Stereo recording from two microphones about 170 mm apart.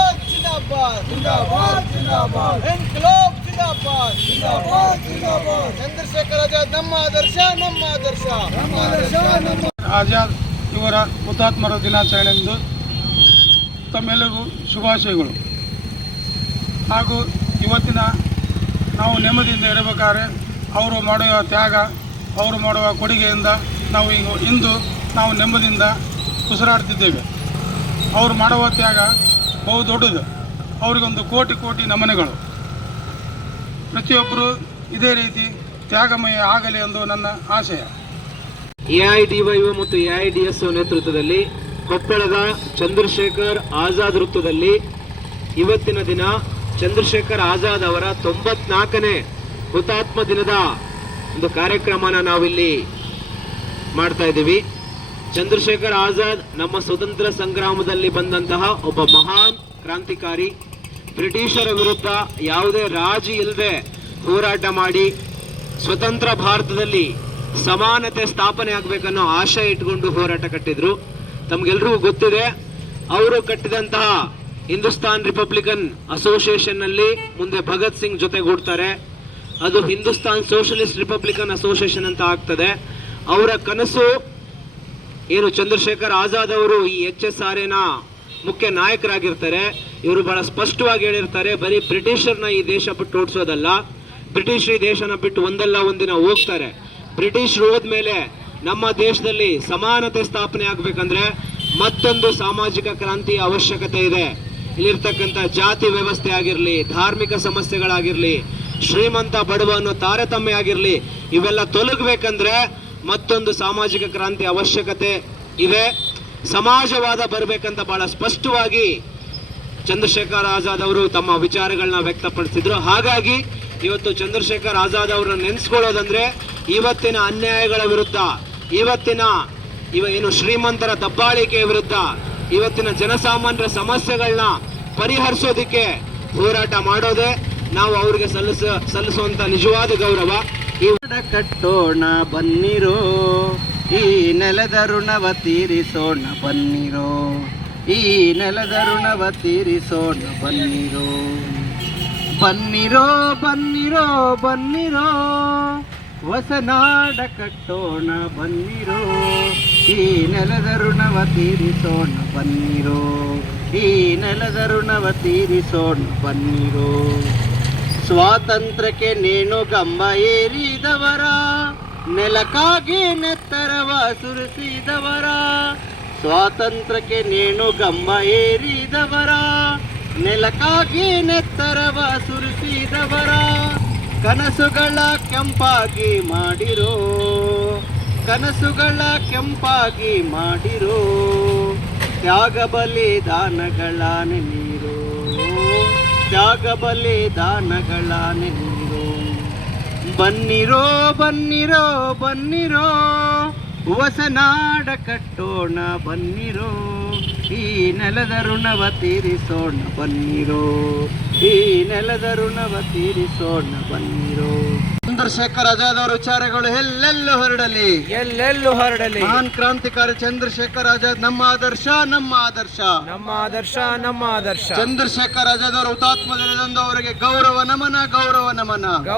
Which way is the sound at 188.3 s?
20° left (ahead or behind).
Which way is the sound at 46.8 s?
10° left (ahead or behind).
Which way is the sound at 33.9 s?
10° right (ahead or behind).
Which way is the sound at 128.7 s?
15° left (ahead or behind).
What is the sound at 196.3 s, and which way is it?
Speech, 15° left (ahead or behind).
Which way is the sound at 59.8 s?
10° right (ahead or behind).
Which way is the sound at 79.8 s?
10° left (ahead or behind).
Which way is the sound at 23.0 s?
15° right (ahead or behind).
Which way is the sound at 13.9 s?
15° right (ahead or behind).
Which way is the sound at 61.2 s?
10° left (ahead or behind).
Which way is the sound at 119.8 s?
15° left (ahead or behind).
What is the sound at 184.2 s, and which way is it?
Speech, 15° left (ahead or behind).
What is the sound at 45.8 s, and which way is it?
Vehicle, 10° left (ahead or behind).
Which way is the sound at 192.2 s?
15° left (ahead or behind).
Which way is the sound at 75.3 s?
5° left (ahead or behind).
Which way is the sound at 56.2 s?
10° right (ahead or behind).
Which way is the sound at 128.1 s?
5° right (ahead or behind).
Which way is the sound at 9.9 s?
15° right (ahead or behind).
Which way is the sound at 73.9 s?
10° right (ahead or behind).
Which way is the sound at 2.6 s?
30° right (ahead or behind).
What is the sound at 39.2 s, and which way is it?
Speech, 5° left (ahead or behind).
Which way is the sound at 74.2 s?
5° left (ahead or behind).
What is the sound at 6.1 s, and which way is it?
Speech, 25° right (ahead or behind).